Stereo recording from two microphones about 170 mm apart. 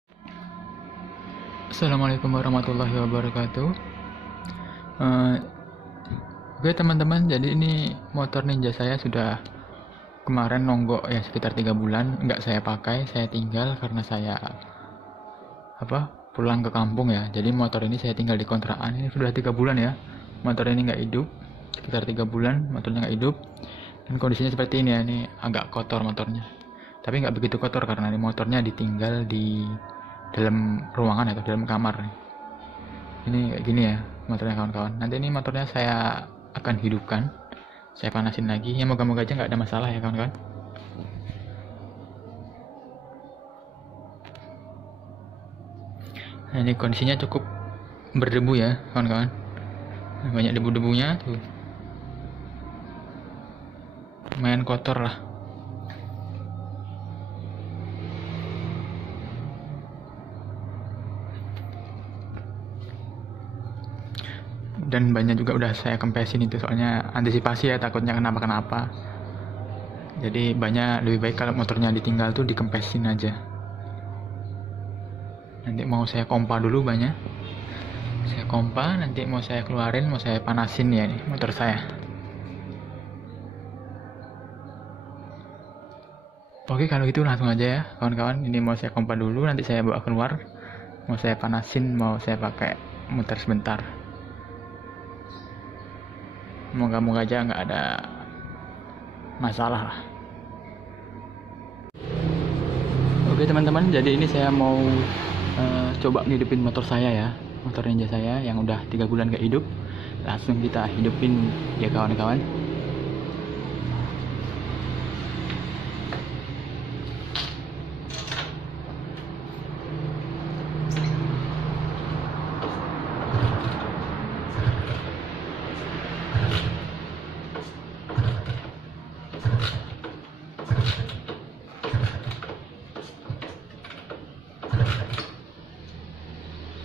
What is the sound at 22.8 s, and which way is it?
A man's voice, 15° left (ahead or behind).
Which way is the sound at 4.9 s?
15° left (ahead or behind).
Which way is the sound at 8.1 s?
10° left (ahead or behind).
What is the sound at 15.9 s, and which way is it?
A man's voice, 5° left (ahead or behind).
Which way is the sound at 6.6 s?
25° left (ahead or behind).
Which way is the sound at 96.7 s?
Centre (ahead or behind).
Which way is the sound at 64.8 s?
Centre (ahead or behind).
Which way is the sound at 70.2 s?
5° left (ahead or behind).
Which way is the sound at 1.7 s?
5° left (ahead or behind).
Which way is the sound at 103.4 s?
Centre (ahead or behind).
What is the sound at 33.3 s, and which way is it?
A man's voice, 15° left (ahead or behind).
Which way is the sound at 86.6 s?
5° left (ahead or behind).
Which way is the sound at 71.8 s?
20° left (ahead or behind).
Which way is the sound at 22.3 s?
10° left (ahead or behind).